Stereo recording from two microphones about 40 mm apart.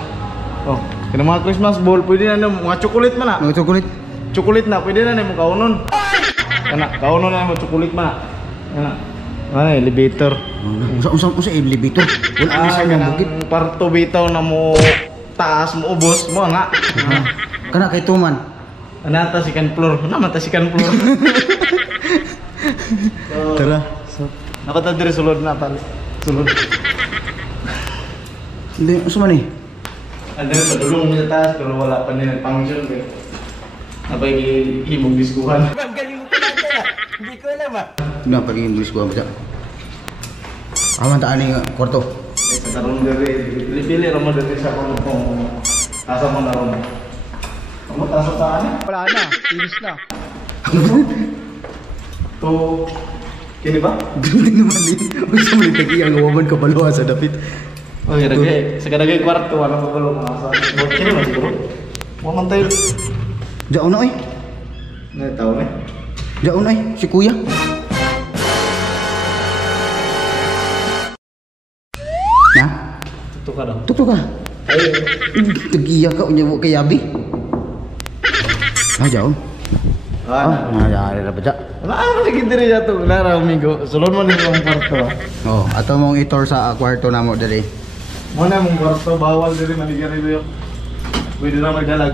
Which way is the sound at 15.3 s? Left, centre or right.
Left.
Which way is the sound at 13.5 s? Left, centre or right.
Left.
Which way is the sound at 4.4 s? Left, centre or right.
Centre.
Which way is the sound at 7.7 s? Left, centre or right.
Left.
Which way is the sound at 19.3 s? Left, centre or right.
Left.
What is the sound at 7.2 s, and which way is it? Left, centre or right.
Speech, left.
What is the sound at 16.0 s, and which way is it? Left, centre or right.
Speech, centre.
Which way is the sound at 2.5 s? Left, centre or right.
Centre.